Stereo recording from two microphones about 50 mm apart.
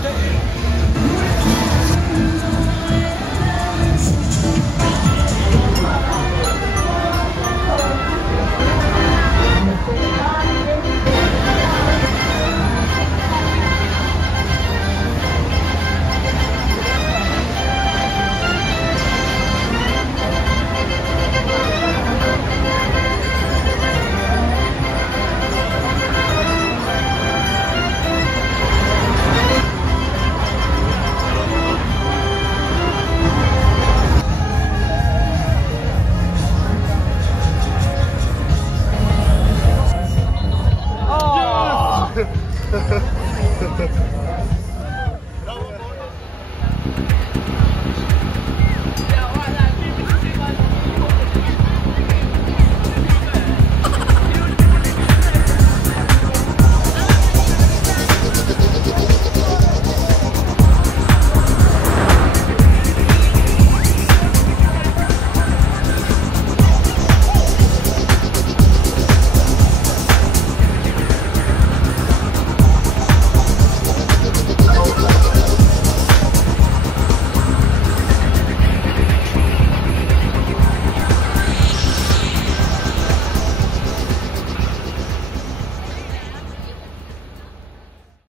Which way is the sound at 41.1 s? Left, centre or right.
Left.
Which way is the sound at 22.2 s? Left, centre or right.
Left.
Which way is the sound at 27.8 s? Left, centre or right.
Left.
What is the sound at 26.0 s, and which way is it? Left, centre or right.
Music, left.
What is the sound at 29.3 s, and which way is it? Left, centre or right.
Music, left.